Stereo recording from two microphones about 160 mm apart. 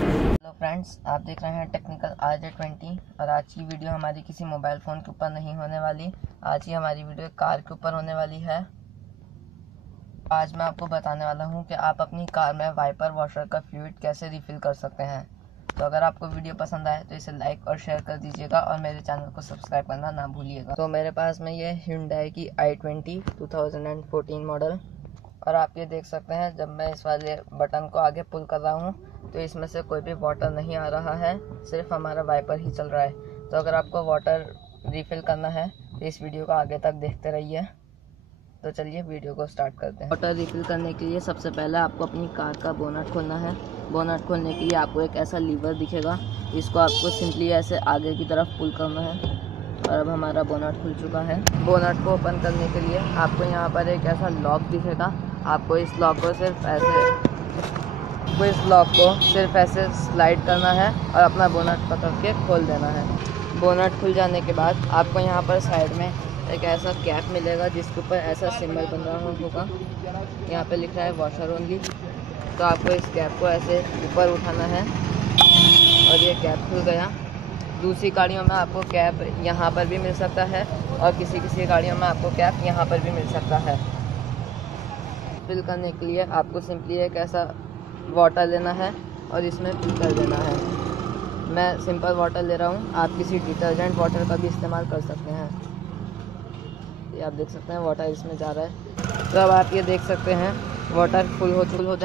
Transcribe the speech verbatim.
Hello friends, आप देख रहे हैं टेक्निकल आर जे ट्वेंटी और आज की वीडियो हमारी किसी मोबाइल फ़ोन के ऊपर नहीं होने वाली। आज ही हमारी वीडियो कार के ऊपर होने वाली है। आज मैं आपको बताने वाला हूं कि आप अपनी कार में वाइपर वॉशर का फ्लूइड कैसे रिफ़िल कर सकते हैं। तो अगर आपको वीडियो पसंद आए तो इसे लाइक और शेयर कर दीजिएगा और मेरे चैनल को सब्सक्राइब करना ना भूलिएगा। तो मेरे पास में ये Hyundai की आई twenty two thousand fourteen model, और आप ये देख सकते हैं जब मैं इस वाले बटन को आगे पुल कर रहा हूँ तो इसमें से कोई भी वाटर नहीं आ रहा है, सिर्फ हमारा वाइपर ही चल रहा है। तो अगर आपको वाटर रिफ़िल करना है तो इस वीडियो को आगे तक देखते रहिए। तो चलिए वीडियो को स्टार्ट करते हैं। वाटर रिफ़िल करने के लिए सबसे पहले आपको अपनी कार का बोनट खोलना है। बोनट खोलने के लिए आपको एक ऐसा लीवर दिखेगा, इसको आपको सिंपली ऐसे आगे की तरफ पुल करना है और अब हमारा बोनट खुल चुका है। बोनट को ओपन करने के लिए आपको यहाँ पर एक ऐसा लॉक दिखेगा। आपको इस लॉक को सिर्फ ऐसे आपको इस लॉक को सिर्फ ऐसे स्लाइड करना है और अपना बोनट पकड़ के खोल देना है। बोनट खुल जाने के बाद आपको यहाँ पर साइड में एक ऐसा कैप मिलेगा जिसके ऊपर ऐसा सिंबल बन रहा होगा, यहाँ पे लिखा है वॉशर ओनली। तो आपको इस कैप को ऐसे ऊपर उठाना है और ये कैप खुल गया। दूसरी गाड़ियों में आपको कैप यहाँ पर भी मिल सकता है और किसी किसी गाड़ियों में आपको कैप यहाँ पर भी मिल सकता है। फिल करने के लिए आपको सिंपली एक ऐसा वाटर लेना है और इसमें फिल कर देना है। मैं सिंपल वाटर ले रहा हूँ, आप किसी डिटर्जेंट वाटर का भी इस्तेमाल कर सकते हैं। ये आप देख सकते हैं वाटर इसमें जा रहा है। तो अब आप ये देख सकते हैं वाटर फुल हो चुका हो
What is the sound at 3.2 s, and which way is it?
Speech, 20° left (ahead or behind).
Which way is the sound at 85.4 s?
25° left (ahead or behind).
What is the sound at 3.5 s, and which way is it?
Speech, 5° left (ahead or behind).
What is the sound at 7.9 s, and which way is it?
Speech, centre (ahead or behind).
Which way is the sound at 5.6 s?
20° left (ahead or behind).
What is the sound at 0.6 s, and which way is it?
Speech, 5° left (ahead or behind).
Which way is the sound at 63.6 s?
Centre (ahead or behind).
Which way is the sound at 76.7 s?
Centre (ahead or behind).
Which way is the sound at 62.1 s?
Centre (ahead or behind).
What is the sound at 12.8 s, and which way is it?
Speech, 15° left (ahead or behind).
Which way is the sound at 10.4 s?
Centre (ahead or behind).